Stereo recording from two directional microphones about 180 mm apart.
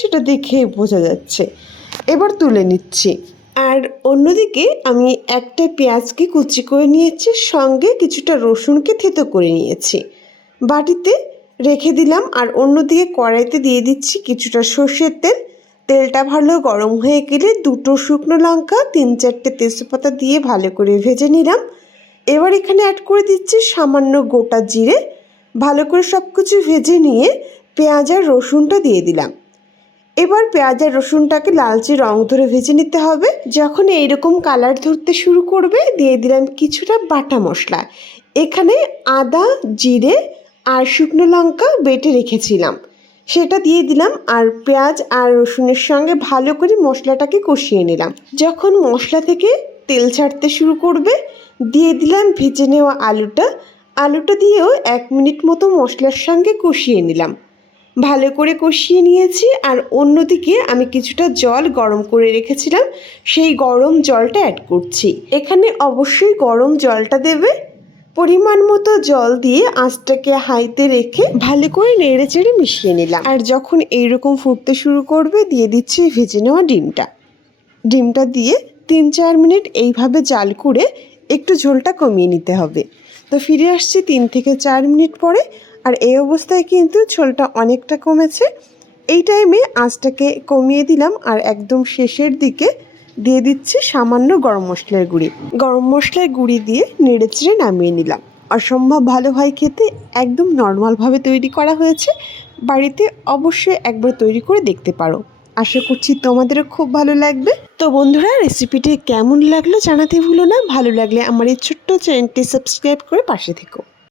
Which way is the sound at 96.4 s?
20° left (ahead or behind).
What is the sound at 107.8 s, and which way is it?
Speech, 30° left (ahead or behind).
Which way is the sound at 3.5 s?
40° left (ahead or behind).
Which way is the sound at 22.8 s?
15° left (ahead or behind).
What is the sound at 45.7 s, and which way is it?
Speech, 15° left (ahead or behind).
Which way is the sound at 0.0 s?
30° left (ahead or behind).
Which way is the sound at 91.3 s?
20° left (ahead or behind).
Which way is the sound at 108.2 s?
50° left (ahead or behind).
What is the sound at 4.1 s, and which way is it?
A woman's voice, 30° left (ahead or behind).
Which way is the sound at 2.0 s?
20° left (ahead or behind).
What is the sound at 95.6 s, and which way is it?
A woman's voice, 30° left (ahead or behind).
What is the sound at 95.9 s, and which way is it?
Speech, 40° left (ahead or behind).